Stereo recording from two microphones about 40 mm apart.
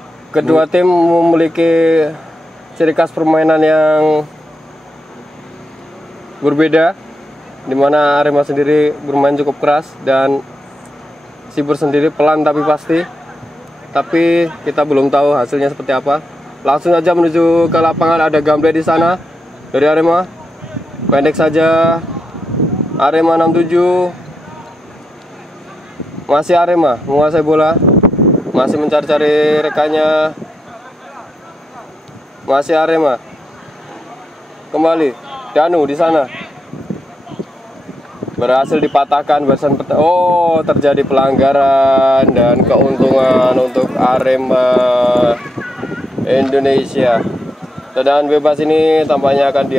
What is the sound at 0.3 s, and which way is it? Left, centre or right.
Speech, centre.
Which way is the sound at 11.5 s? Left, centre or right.
Centre.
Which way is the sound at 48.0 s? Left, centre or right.
Right.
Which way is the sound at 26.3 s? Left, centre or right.
Right.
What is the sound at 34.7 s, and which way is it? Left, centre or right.
Speech, centre.